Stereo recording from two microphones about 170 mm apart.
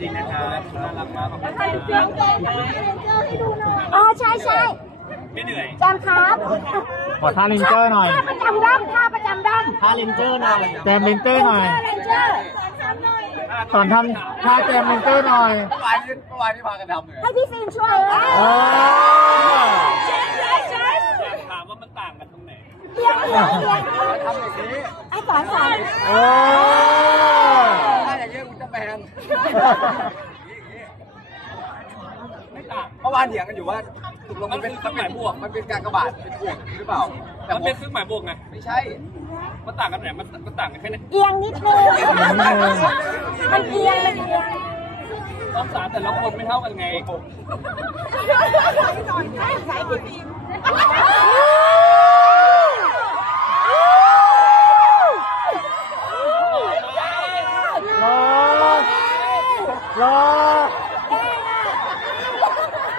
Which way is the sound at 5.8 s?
25° left (ahead or behind).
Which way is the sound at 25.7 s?
40° left (ahead or behind).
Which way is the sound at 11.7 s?
10° left (ahead or behind).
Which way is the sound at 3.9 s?
30° left (ahead or behind).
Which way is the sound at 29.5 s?
20° left (ahead or behind).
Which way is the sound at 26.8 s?
20° left (ahead or behind).